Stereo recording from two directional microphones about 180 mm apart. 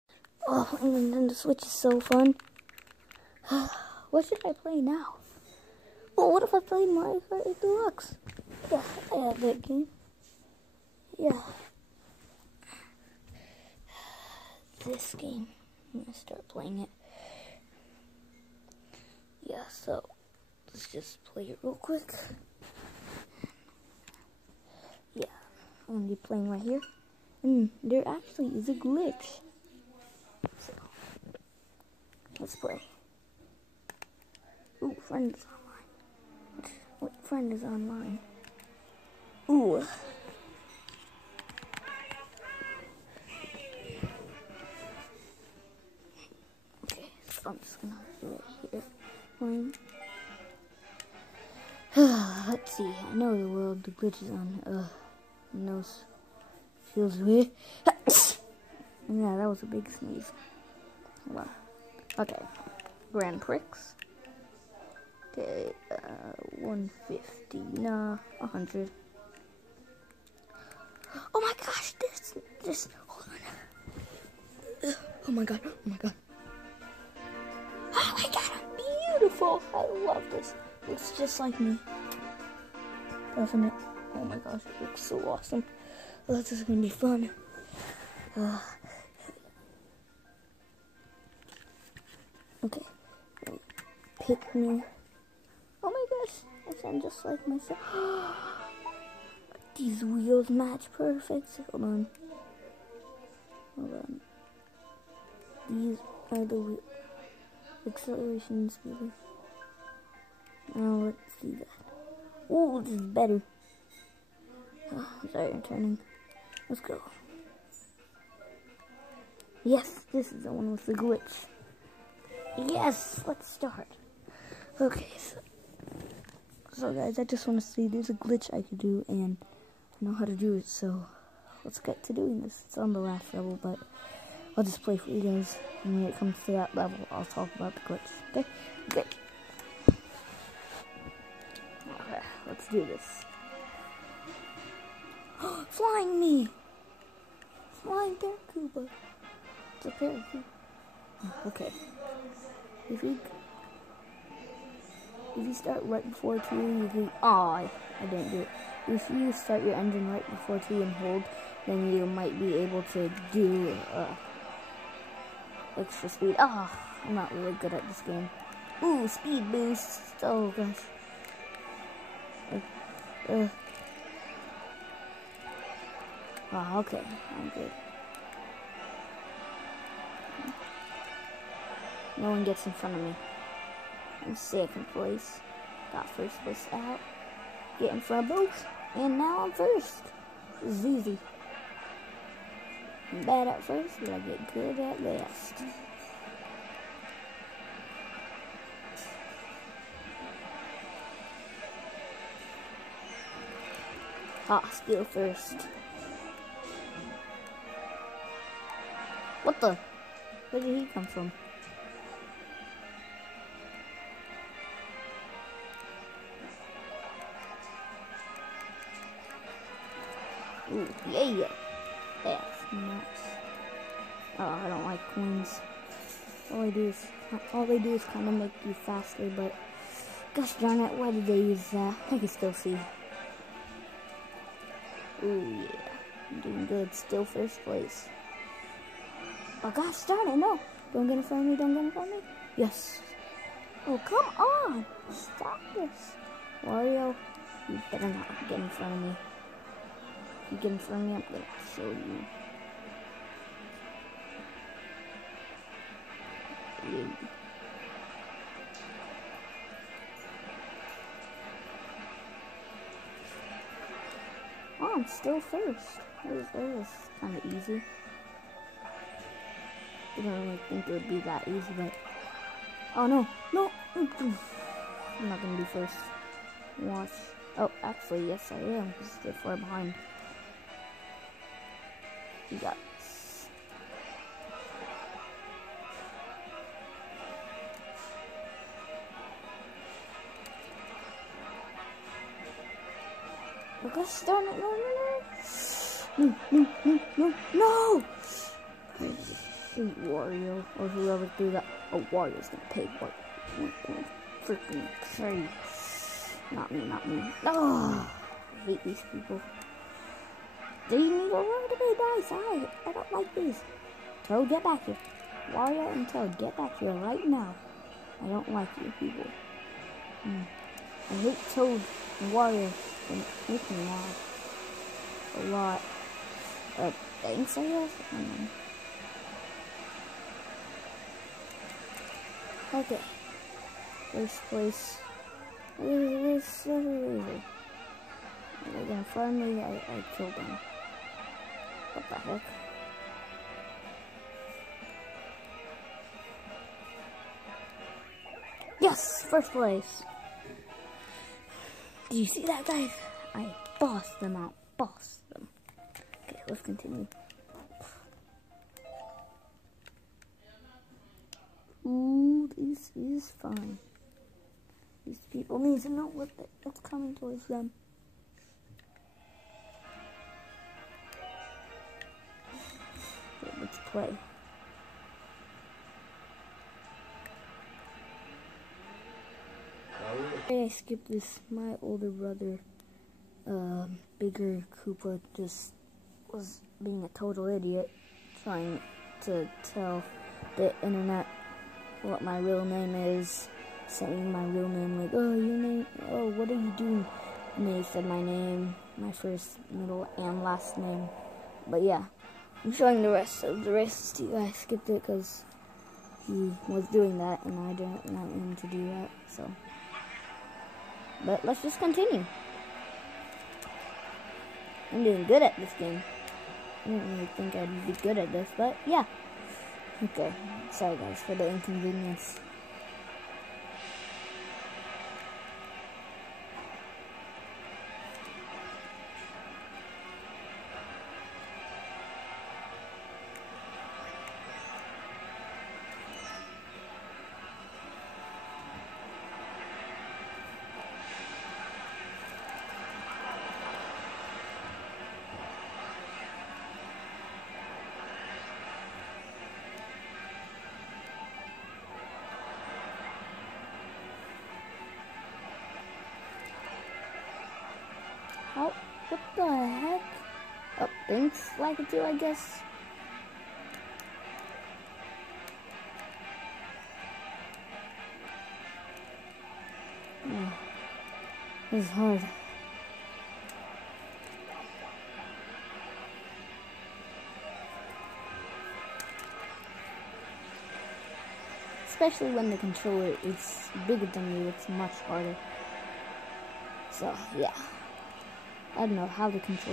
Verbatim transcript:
Oh, Nintendo Switch is so fun. What should I play now? Well, what if I played Mario Kart eight Deluxe? Yeah, I have that game. Yeah. This game. I'm gonna start playing it. Yeah, so let's just play it real quick. Yeah, I'm gonna be playing right here. And there actually is a glitch. So let's play. Ooh, friend is online. What friend is online? Ooh. Okay, so I'm just gonna do it here. One. Let's see. I know the world the glitch is on. Uh, nose feels weird. Yeah, that was a big sneeze. Hold on. Okay, Grand Prix. Okay, uh, one fifty, nah, one hundred. Oh my gosh, this, this, hold on. Oh my god, oh my god. Oh my god, beautiful. I love this. Looks just like me. Doesn't it? Oh my gosh, it looks so awesome. Oh, this is gonna be fun. Uh, okay, pick me. Oh my gosh, I sound just like myself. These wheels match perfect. Hold on. Hold on. These are the wheels. Acceleration speed. Now let's see that. Ooh, this is better. Oh, sorry, I'm turning. Let's go. Yes, this is the one with the glitch. Yes, let's start. Okay, so, so guys, I just want to see there's a glitch I could do, and I know how to do it, so let's get to doing this. It's on the last level, but I'll just play for you guys, and when it comes to that level, I'll talk about the glitch, okay? Okay. Okay, let's do this. Flying me! Flying Paracuba. It's a Paracuba. Okay. If you, if you start right before two, you can, oh, I, I didn't do it. If you start your engine right before two and hold, then you might be able to do uh, extra speed. Ah, oh, I'm not really good at this game. Ooh, speed boost. Oh gosh. Uh, uh. Oh, okay, I'm good. No one gets in front of me. In second place. Got first place out. Get in front of both. And now I'm first. This is easy. I'm bad at first, but I get good at last. Ah, still first. What the? Where did he come from? Ooh, yeah, that's nice. Oh, I don't like coins. All they do is, all they do is kind of make you faster, but gosh darn it, why did they use that? I can still see. Ooh, yeah, I'm doing good. Still first place. Oh gosh darn it, no! Don't get in front of me, don't get in front of me. Yes. Oh, come on! Stop this. Wario, you better not get in front of me. If you get in front of me, I'm gonna show you. Yeah. Oh, I'm still first. That was, that was kind of easy. I didn't really think it would be that easy, but... Oh, no. No! I'm not gonna be first. Watch. Oh, actually, yes, I am, because they're far behind. You got this. Look, I started. No, no, no. No, no, no, no, no! Shoot, Wario. Or whoever threw that. Oh, Wario's gonna pay for it. Freaking crazy. Not me, not me. Oh, I hate these people. They need to learn to be nice. I, I don't like this. Toad, get back here. Wario and Toad, get back here right now. I don't like you people. Mm. I hate Toad and Wario and make me mad. A lot. Uh, thanks, I guess? I don't know. Okay. First place. This is very easy. They're gonna find me, I, I killed them. What the heck? Yes! First place! Did you see that, guys? I bossed them out. Bossed them. Okay, let's continue. Ooh, this is fun. These people need to know what the, what's coming towards them. Okay, let's play. I skipped this. My older brother, uh, Bigger Koopa, just was being a total idiot, trying to tell the internet what my real name is. Saying my real name, like, oh, your name, oh, what are you doing? And they said my name, my first, middle, and last name. But yeah, I'm showing the rest of the races to you. I skipped it because he was doing that, and I didn't want him to do that, so. But let's just continue. I'm doing good at this game. I didn't really think I'd be good at this, but yeah. Okay, sorry guys for the inconvenience. Oh, what the heck? Oh, thanks, like it too, I guess. Yeah, this is hard. Especially when the controller is bigger than you, it's much harder. So, yeah. I don't know how to control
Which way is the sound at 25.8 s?
Centre (ahead or behind).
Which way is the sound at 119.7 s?
20° left (ahead or behind).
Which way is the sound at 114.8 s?
20° left (ahead or behind).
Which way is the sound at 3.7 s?
25° right (ahead or behind).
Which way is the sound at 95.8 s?
20° left (ahead or behind).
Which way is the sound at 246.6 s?
15° left (ahead or behind).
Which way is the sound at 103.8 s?
25° left (ahead or behind).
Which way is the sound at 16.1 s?
Centre (ahead or behind).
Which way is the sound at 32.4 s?
15° left (ahead or behind).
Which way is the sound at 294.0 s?
20° left (ahead or behind).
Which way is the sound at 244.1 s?
15° left (ahead or behind).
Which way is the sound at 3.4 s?
10° right (ahead or behind).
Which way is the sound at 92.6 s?
15° left (ahead or behind).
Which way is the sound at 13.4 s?
Centre (ahead or behind).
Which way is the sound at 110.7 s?
25° left (ahead or behind).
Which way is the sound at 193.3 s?
20° left (ahead or behind).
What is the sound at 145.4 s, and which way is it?
Speech, 5° left (ahead or behind).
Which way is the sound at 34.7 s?
5° left (ahead or behind).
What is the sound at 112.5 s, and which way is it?
A woman's voice, 25° left (ahead or behind).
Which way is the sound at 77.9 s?
5° left (ahead or behind).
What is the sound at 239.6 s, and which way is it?
A woman's voice, 15° left (ahead or behind).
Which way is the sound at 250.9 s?
10° left (ahead or behind).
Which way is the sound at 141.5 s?
5° left (ahead or behind).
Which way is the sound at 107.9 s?
25° left (ahead or behind).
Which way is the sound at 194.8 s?
20° left (ahead or behind).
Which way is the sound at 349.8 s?
10° left (ahead or behind).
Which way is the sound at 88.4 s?
15° left (ahead or behind).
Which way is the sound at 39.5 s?
10° left (ahead or behind).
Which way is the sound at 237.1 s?
15° left (ahead or behind).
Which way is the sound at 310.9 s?
15° left (ahead or behind).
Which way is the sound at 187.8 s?
20° left (ahead or behind).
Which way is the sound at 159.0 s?
15° left (ahead or behind).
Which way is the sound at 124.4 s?
5° left (ahead or behind).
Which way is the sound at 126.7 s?
5° left (ahead or behind).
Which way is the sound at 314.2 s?
20° left (ahead or behind).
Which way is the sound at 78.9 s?
15° right (ahead or behind).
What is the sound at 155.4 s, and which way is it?
Speech, 15° left (ahead or behind).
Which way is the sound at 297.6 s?
20° left (ahead or behind).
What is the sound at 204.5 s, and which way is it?
Speech, 20° left (ahead or behind).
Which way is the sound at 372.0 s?
60° left (ahead or behind).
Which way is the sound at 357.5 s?
10° left (ahead or behind).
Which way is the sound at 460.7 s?
15° left (ahead or behind).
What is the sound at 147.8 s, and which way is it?
Speech, 15° left (ahead or behind).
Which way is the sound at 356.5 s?
10° left (ahead or behind).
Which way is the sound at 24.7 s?
Centre (ahead or behind).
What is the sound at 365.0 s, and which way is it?
A woman's voice, 15° left (ahead or behind).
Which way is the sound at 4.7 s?
5° right (ahead or behind).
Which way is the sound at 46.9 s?
10° left (ahead or behind).